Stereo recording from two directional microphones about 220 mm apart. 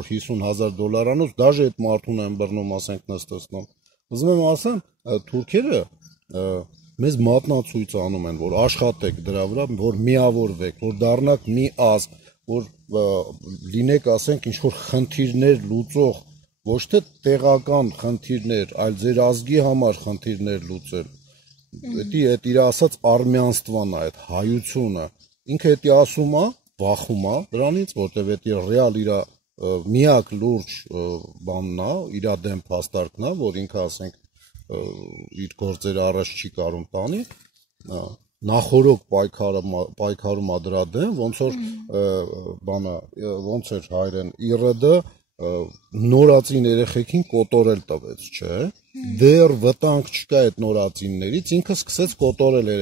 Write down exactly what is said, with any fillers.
հիսուն հազար դոլարանոց դաժե այդ մարդուն են բռնում, ասենք նստեցնում։ Ուզում եմ ասեմ, թուրքերը մեզ մատնացույց անում են, որ աշխատեք դրա վրա, որ միավորվեք, որ դառնաք մի ազգ, որ լինեք, ասենք, ինչ-որ խնդիրներ լուծող, ոչ թե տեղական խնդիրներ, այլ ձեր ազգի համար խնդիրներ լուծել։ Դա այդ իր ասած արմյանստվան է, այդ հայությունը։ Ինքը դա ասում է, վախում է դրանից, որտեղ դա ռեալ իր միակ լուրջ բանն է, իր դեմ փաստարկն է, որ ինքը, ասենք, իր գործերը առաջ չի կարող տանի, նախորոք պայքարում է դրա դեմ, ոնց որ բանը, ոնց էր հայրեն ԻՌԴ նորածին երեխեքին կոտորել տվեց, չէ՞։ Դեռ վտանգ չկա այդ նորածիններից, ինքը սկսեց կոտորել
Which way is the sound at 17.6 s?
45° right (ahead or behind).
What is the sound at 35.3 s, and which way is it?
Speech, 45° right (ahead or behind).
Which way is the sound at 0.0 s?
45° right (ahead or behind).